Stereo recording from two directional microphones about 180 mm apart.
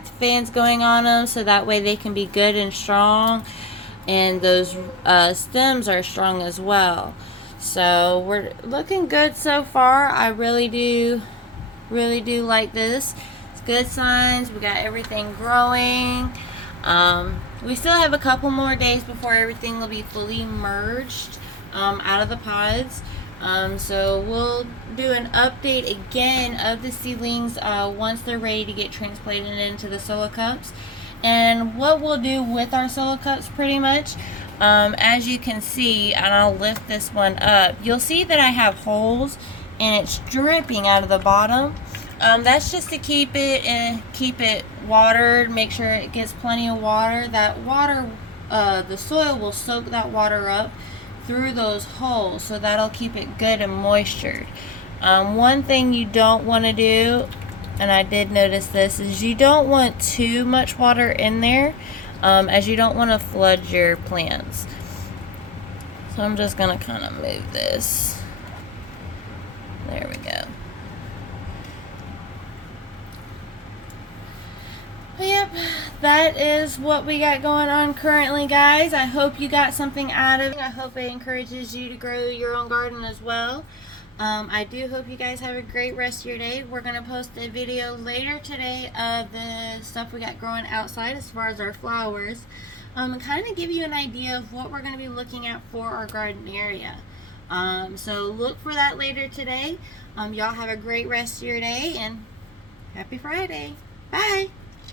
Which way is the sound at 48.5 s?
25° left (ahead or behind).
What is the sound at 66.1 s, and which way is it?
Speech, 45° left (ahead or behind).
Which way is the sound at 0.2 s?
30° left (ahead or behind).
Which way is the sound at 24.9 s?
20° left (ahead or behind).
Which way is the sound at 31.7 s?
25° left (ahead or behind).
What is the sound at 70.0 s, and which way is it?
Speech, 50° left (ahead or behind).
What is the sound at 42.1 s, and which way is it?
Speech, 60° left (ahead or behind).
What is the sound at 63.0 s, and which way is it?
Speech, 55° left (ahead or behind).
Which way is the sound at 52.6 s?
30° left (ahead or behind).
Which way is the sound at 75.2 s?
25° left (ahead or behind).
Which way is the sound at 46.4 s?
30° left (ahead or behind).